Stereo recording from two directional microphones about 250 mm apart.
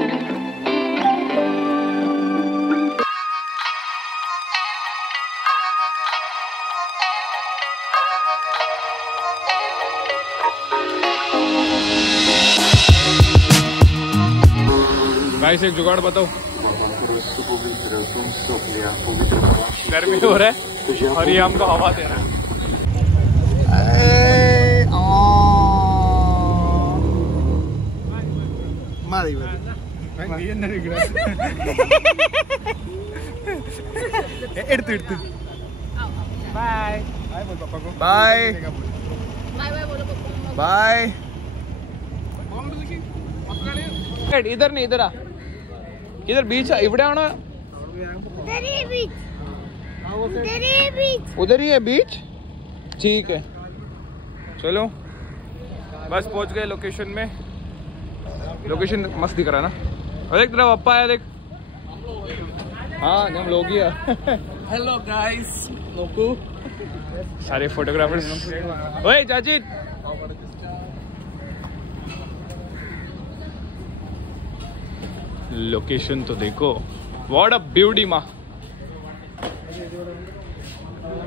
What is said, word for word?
Guys एक जुगाड़ बताओ। गर्मी हो रहा है और ये हमको हवा दे रहा है। मारी എടുത്തു എടുത്തു बाय बाय बोल पापा को बाय बाय बाय बोलो पापा बाय। इधर नहीं इधर आ इधर बीच इवड़े आना उधर ही है बीच उधर ही है बीच उधर ही है बीच ठीक है चलो बस पहुंच गए लोकेशन में। लोकेशन मस्त दिख रहा है ना। देख तेरा पप्पा है देख। हाँ हम लोग ही है। हेलो गाइस लोगो सारे फोटोग्राफर्स। ओए चाची लोकेशन तो देखो व्हाट अ ब्यूटी माँ।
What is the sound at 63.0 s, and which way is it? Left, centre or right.
Speech, centre.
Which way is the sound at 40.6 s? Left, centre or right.
Centre.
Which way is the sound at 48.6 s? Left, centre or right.
Centre.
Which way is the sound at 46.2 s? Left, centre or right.
Centre.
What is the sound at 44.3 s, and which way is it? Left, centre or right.
Speech, centre.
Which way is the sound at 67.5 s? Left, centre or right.
Centre.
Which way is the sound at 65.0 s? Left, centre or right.
Centre.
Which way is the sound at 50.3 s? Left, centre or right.
Centre.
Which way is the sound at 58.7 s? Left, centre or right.
Centre.